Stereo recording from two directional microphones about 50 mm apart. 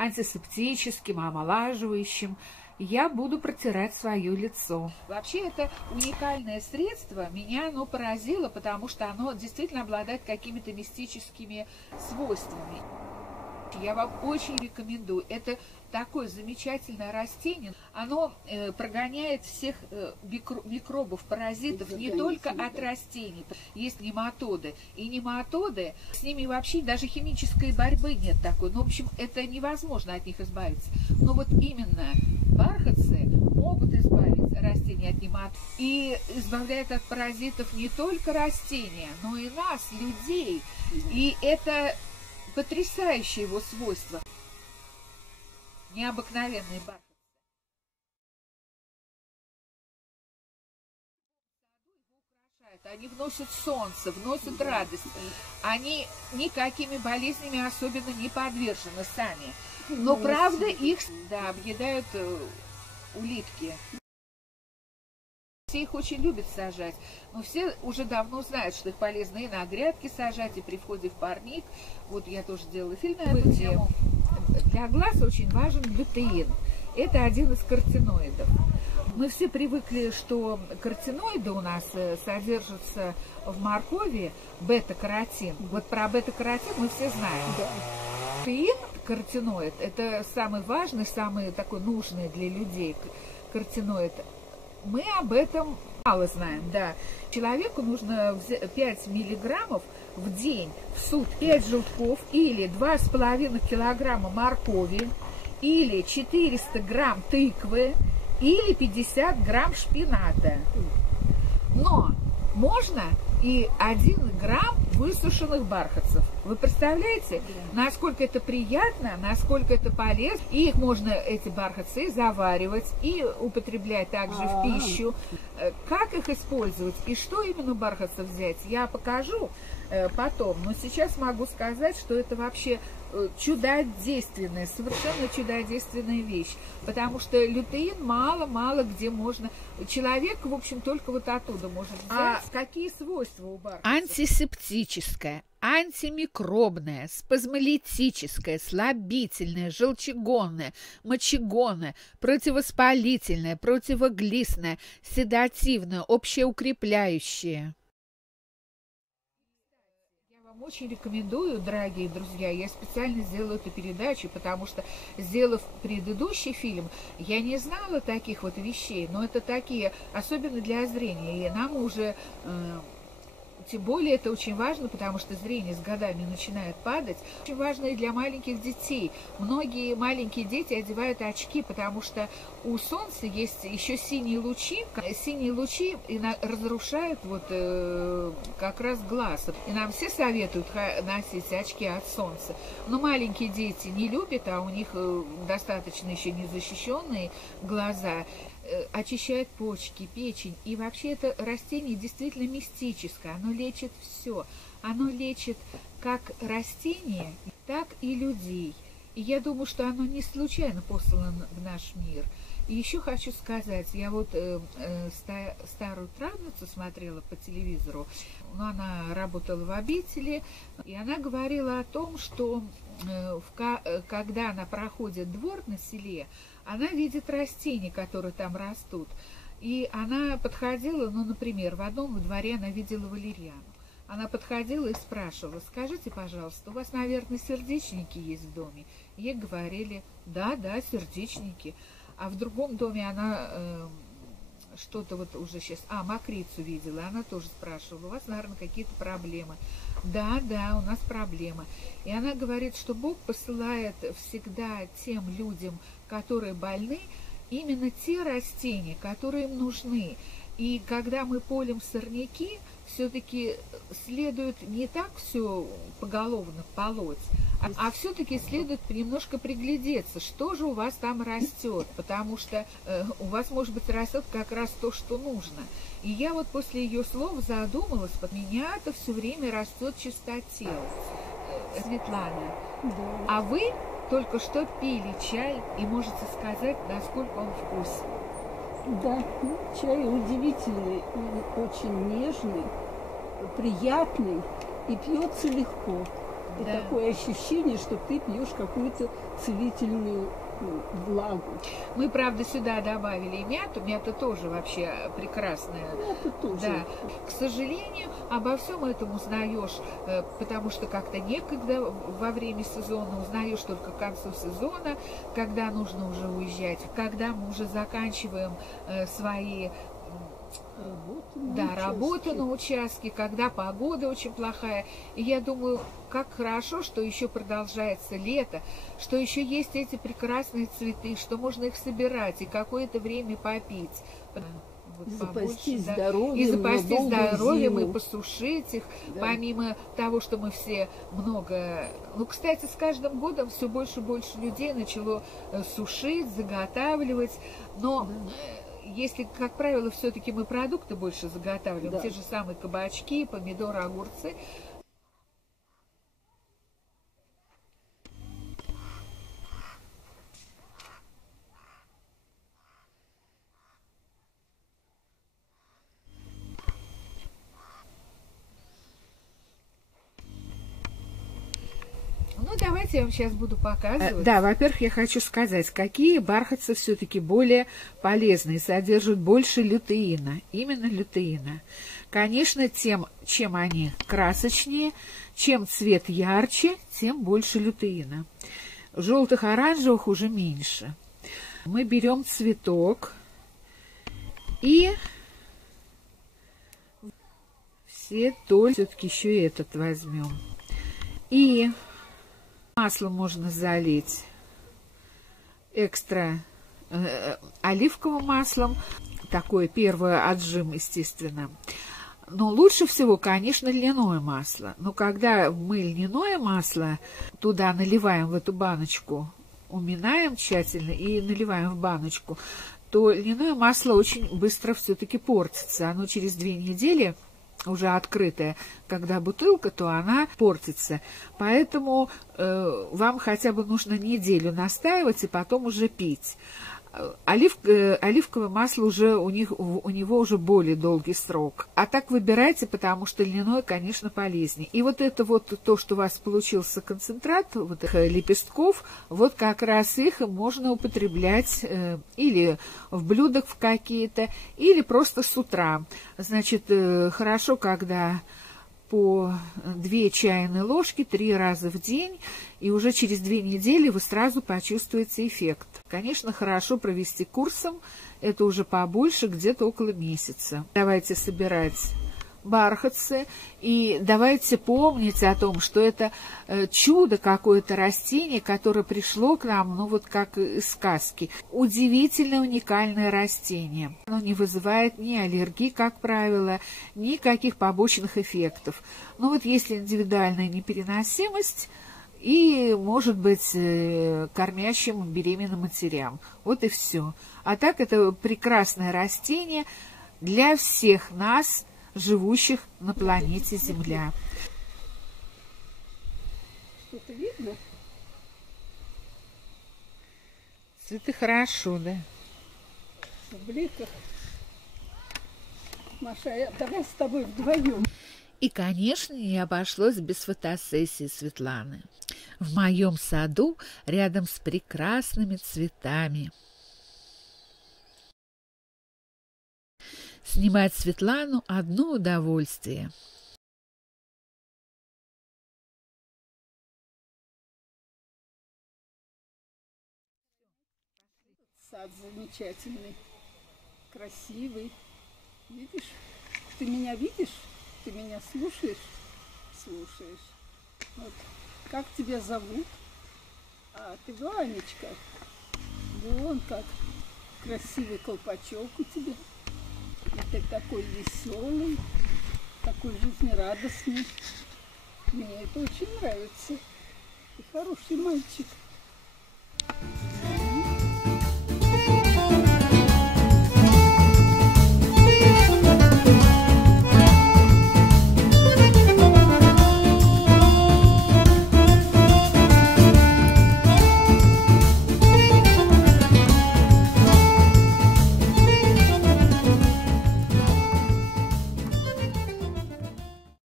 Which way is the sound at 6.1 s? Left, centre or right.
Right.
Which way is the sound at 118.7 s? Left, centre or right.
Right.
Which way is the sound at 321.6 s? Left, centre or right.
Centre.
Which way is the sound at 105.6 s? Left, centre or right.
Right.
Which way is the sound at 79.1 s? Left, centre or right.
Right.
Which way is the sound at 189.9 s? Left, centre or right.
Centre.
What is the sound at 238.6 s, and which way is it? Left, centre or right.
Speech, right.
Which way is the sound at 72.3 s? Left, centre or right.
Centre.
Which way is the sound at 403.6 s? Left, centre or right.
Right.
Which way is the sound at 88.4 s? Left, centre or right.
Right.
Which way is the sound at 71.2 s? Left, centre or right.
Centre.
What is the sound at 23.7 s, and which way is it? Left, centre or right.
A woman's voice, centre.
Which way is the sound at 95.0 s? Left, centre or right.
Right.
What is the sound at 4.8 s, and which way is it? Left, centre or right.
Speech, centre.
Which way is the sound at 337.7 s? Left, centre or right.
Right.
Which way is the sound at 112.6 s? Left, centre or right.
Right.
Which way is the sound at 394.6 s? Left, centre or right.
Right.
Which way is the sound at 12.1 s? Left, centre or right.
Centre.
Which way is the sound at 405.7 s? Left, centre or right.
Right.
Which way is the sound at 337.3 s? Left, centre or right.
Centre.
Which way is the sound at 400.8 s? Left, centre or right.
Right.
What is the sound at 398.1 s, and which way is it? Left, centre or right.
Speech, right.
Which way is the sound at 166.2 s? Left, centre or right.
Right.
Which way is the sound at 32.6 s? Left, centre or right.
Centre.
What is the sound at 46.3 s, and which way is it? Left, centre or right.
Speech, centre.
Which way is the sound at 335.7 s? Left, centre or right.
Centre.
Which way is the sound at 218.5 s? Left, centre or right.
Centre.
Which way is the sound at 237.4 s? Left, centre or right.
Right.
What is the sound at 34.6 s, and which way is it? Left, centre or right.
A woman's voice, centre.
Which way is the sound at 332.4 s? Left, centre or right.
Right.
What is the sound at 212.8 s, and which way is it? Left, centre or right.
Speech, right.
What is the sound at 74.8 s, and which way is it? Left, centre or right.
Speech, right.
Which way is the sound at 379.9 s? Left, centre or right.
Right.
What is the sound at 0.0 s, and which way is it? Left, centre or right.
A woman's voice, right.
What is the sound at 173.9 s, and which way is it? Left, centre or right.
Speech, centre.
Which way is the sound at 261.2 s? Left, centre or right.
Right.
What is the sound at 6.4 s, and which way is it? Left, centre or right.
Speech, centre.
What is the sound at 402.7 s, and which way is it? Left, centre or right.
Speech, right.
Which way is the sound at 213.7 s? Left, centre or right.
Centre.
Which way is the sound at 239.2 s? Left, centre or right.
Centre.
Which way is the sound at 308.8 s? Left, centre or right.
Right.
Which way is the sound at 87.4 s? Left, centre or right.
Left.